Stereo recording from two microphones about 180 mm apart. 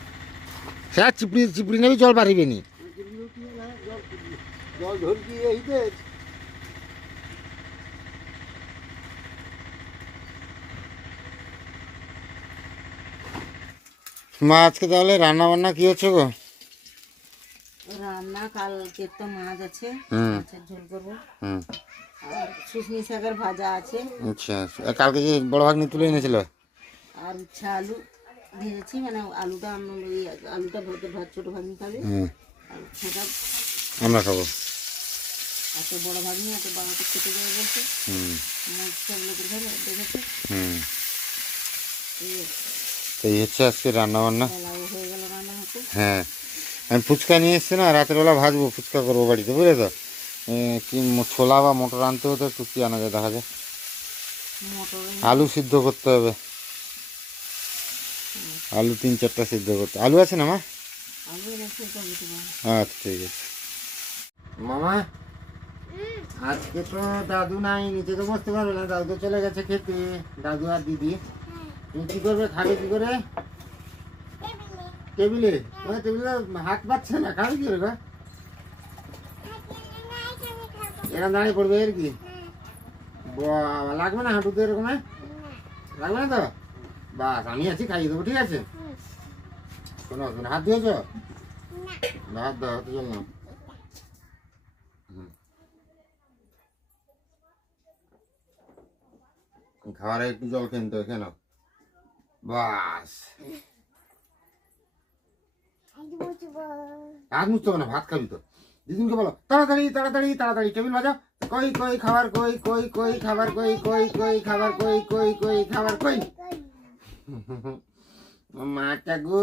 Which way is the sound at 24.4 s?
5° right (ahead or behind).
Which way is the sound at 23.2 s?
30° right (ahead or behind).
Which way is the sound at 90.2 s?
10° right (ahead or behind).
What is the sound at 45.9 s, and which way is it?
Speech, 5° right (ahead or behind).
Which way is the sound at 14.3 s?
5° right (ahead or behind).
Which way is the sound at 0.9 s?
5° left (ahead or behind).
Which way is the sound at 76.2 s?
10° right (ahead or behind).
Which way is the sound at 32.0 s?
5° right (ahead or behind).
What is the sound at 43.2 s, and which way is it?
Speech, 5° right (ahead or behind).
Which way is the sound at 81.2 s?
5° right (ahead or behind).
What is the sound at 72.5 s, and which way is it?
Speech, 5° right (ahead or behind).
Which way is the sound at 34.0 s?
Centre (ahead or behind).